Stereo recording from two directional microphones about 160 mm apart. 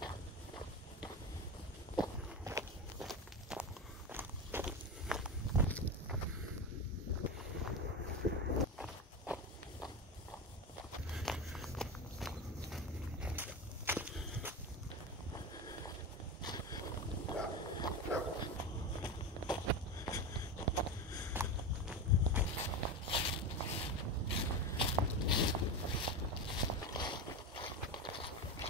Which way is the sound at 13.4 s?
10° right (ahead or behind).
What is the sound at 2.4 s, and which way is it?
Walk, 20° right (ahead or behind).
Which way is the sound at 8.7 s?
5° right (ahead or behind).